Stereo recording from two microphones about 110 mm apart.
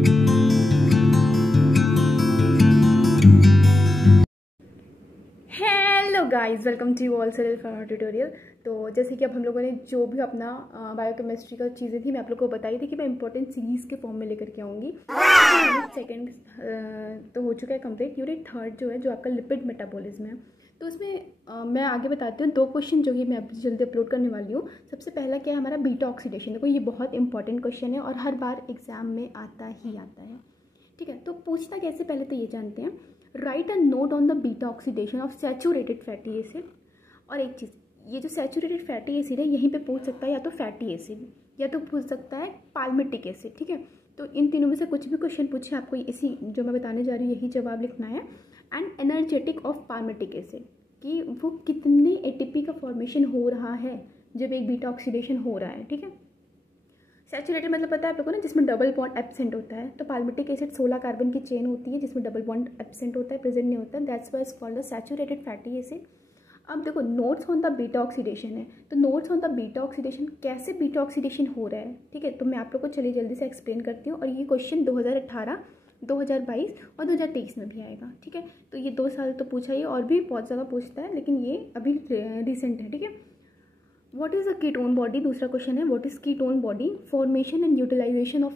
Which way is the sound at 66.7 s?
25° left (ahead or behind).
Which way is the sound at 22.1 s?
40° left (ahead or behind).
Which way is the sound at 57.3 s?
25° left (ahead or behind).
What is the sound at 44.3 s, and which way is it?
A woman's voice, 30° left (ahead or behind).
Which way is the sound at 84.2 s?
25° left (ahead or behind).